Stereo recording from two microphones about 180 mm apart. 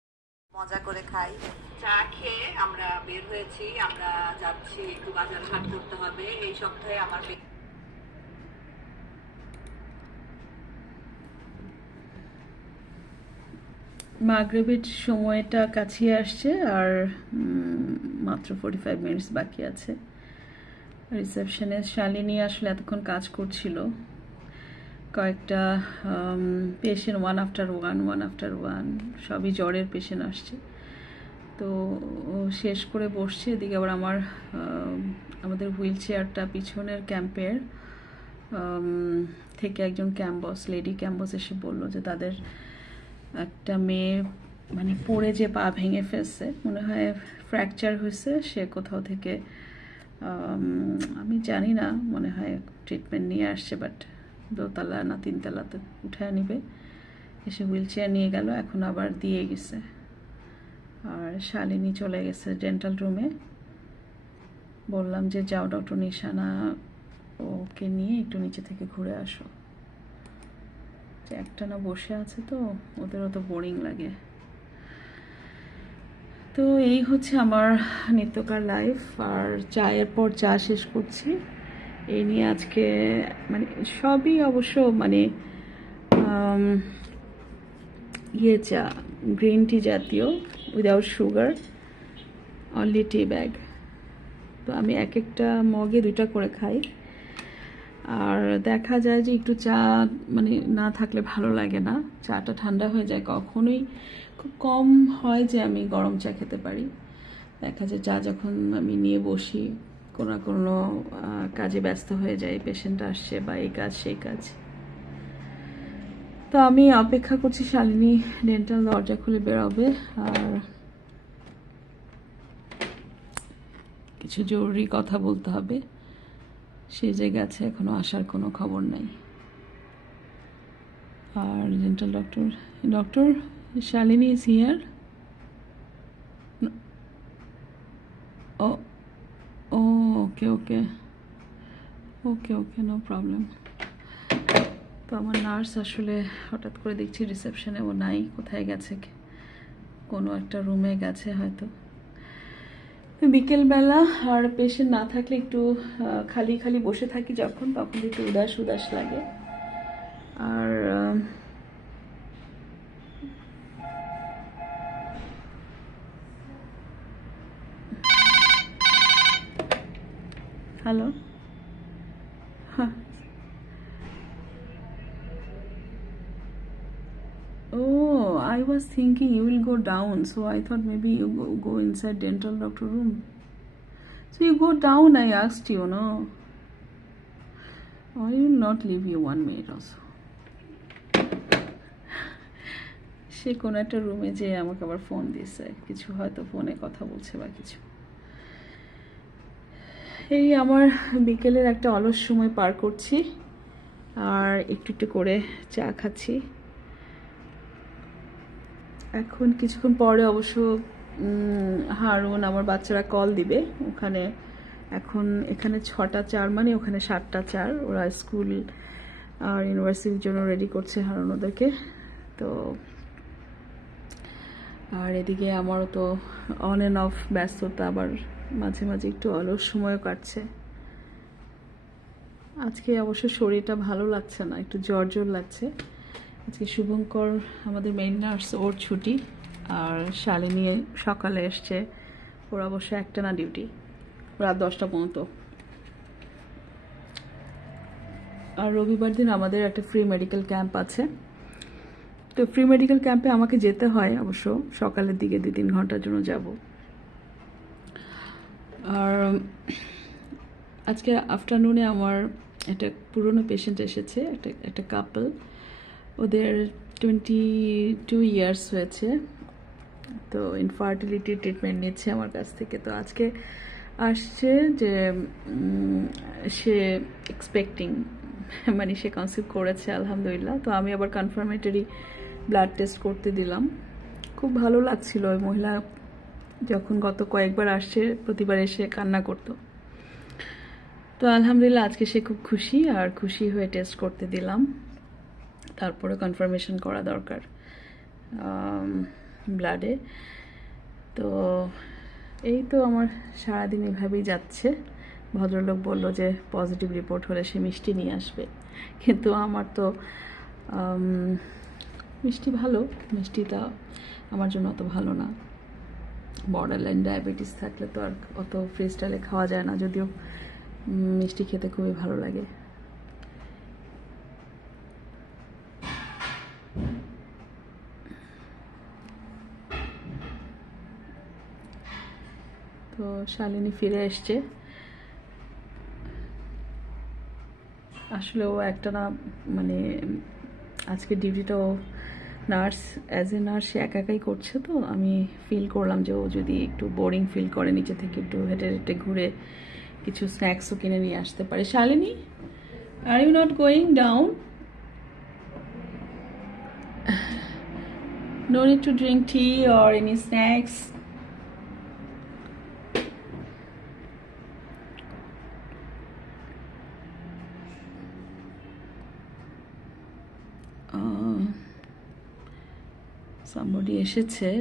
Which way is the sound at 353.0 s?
40° right (ahead or behind).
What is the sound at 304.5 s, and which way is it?
Speech, 15° right (ahead or behind).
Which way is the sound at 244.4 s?
20° right (ahead or behind).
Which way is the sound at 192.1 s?
5° right (ahead or behind).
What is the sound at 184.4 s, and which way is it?
A woman's voice, 15° right (ahead or behind).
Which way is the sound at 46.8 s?
Centre (ahead or behind).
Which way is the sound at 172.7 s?
10° right (ahead or behind).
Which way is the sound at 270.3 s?
15° right (ahead or behind).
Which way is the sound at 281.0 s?
5° right (ahead or behind).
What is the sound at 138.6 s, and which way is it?
Speech, 40° right (ahead or behind).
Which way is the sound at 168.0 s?
45° right (ahead or behind).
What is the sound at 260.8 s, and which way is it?
Speech, 35° right (ahead or behind).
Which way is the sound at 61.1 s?
5° right (ahead or behind).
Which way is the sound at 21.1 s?
10° right (ahead or behind).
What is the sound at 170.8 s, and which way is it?
A woman's voice, 15° right (ahead or behind).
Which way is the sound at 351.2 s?
25° right (ahead or behind).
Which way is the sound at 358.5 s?
30° right (ahead or behind).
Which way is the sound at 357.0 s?
20° right (ahead or behind).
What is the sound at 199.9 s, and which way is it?
A woman's voice, centre (ahead or behind).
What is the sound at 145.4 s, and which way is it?
Speech, centre (ahead or behind).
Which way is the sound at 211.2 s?
20° right (ahead or behind).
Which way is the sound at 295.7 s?
Centre (ahead or behind).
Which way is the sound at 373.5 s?
Centre (ahead or behind).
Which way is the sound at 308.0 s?
10° left (ahead or behind).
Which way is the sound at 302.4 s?
10° right (ahead or behind).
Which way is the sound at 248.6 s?
30° right (ahead or behind).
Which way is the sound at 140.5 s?
40° right (ahead or behind).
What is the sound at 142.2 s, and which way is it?
Speech, 40° right (ahead or behind).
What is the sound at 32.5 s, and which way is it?
Speech, 5° right (ahead or behind).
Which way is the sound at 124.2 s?
30° right (ahead or behind).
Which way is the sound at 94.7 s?
10° right (ahead or behind).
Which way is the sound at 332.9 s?
20° right (ahead or behind).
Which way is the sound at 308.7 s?
5° right (ahead or behind).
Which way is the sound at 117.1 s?
15° right (ahead or behind).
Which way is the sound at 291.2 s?
Centre (ahead or behind).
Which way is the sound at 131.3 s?
35° right (ahead or behind).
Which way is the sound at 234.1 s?
20° right (ahead or behind).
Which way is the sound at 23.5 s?
5° right (ahead or behind).